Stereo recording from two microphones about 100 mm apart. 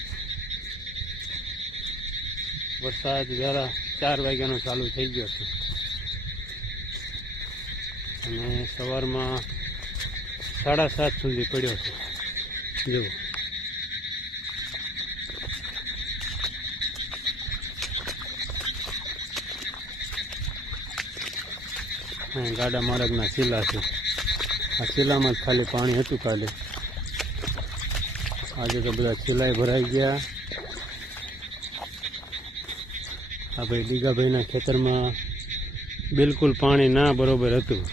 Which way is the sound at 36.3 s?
Centre (ahead or behind).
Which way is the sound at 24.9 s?
40° right (ahead or behind).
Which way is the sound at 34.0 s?
40° right (ahead or behind).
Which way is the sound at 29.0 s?
40° right (ahead or behind).